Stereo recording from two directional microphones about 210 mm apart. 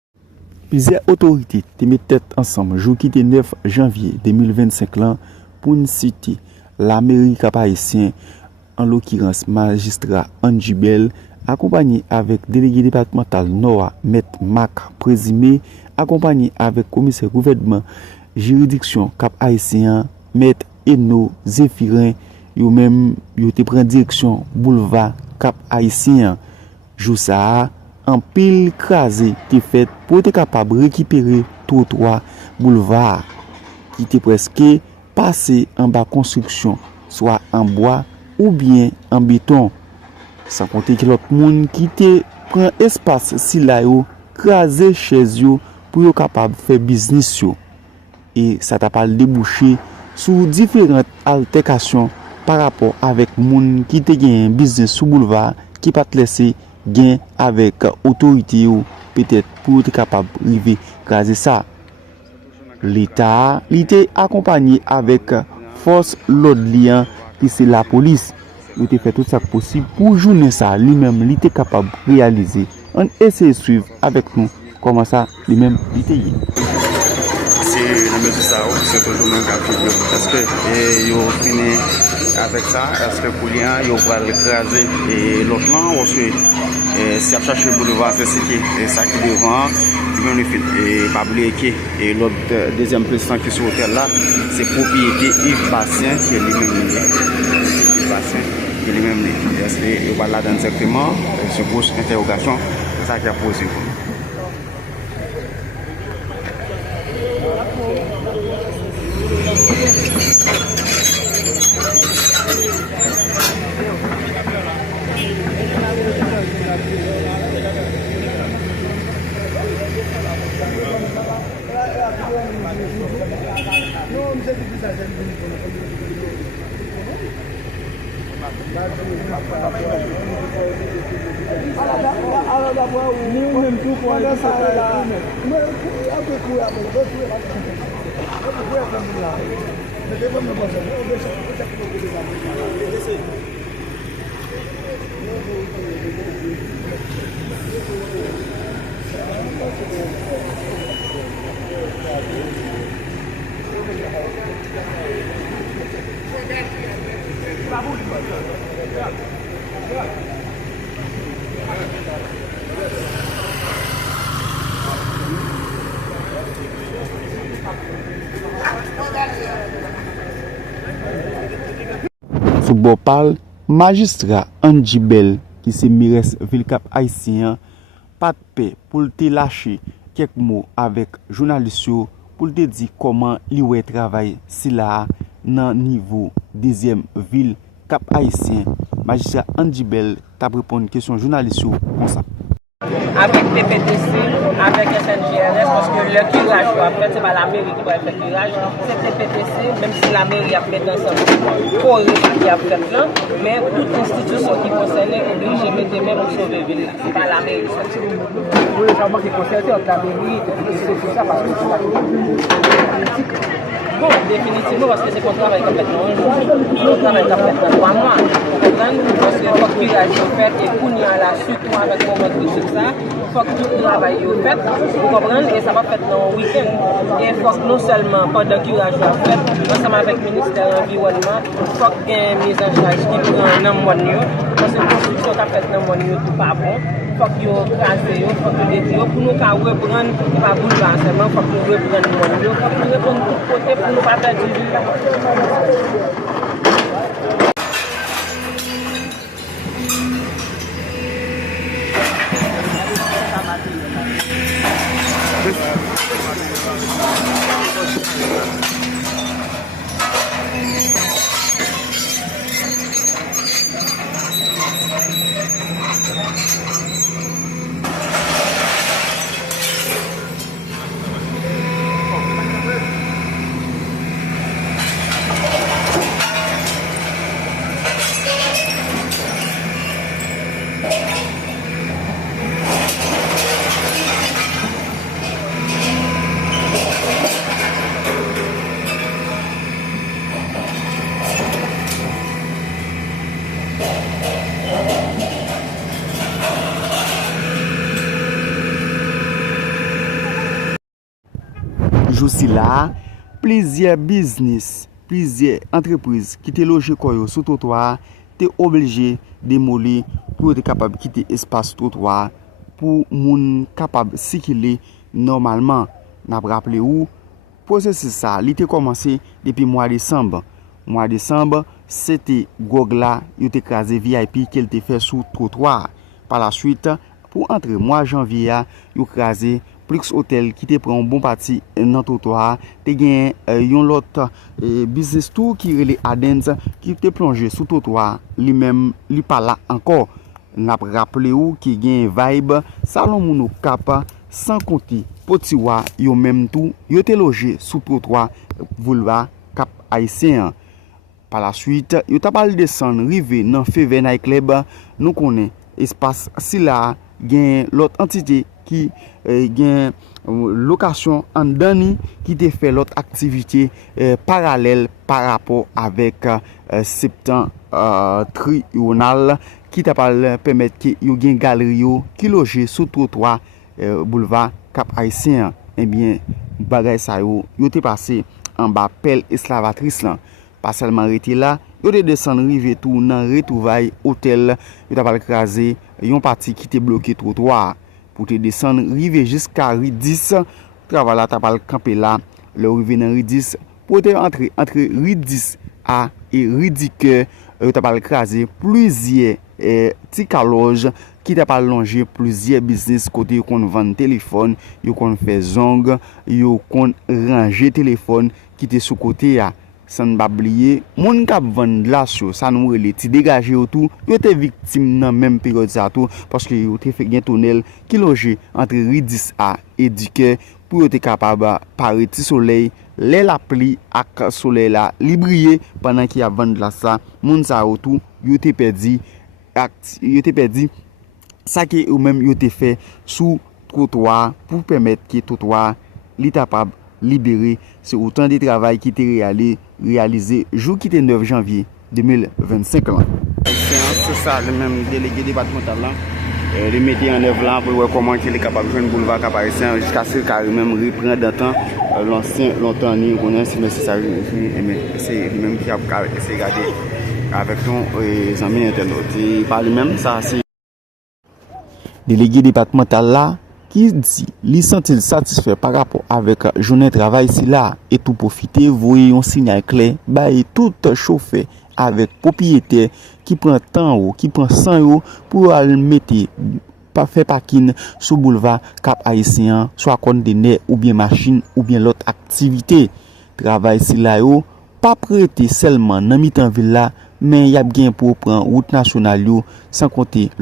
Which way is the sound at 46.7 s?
25° right (ahead or behind).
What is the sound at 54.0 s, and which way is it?
Speech, 25° right (ahead or behind).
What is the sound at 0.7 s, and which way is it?
A man's voice, 35° right (ahead or behind).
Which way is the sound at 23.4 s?
30° right (ahead or behind).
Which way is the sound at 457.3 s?
15° right (ahead or behind).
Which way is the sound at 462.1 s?
20° right (ahead or behind).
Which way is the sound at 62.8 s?
25° right (ahead or behind).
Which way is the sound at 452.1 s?
35° right (ahead or behind).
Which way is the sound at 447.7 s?
5° right (ahead or behind).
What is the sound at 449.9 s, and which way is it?
Speech, 25° right (ahead or behind).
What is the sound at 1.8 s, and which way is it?
A man's voice, 25° right (ahead or behind).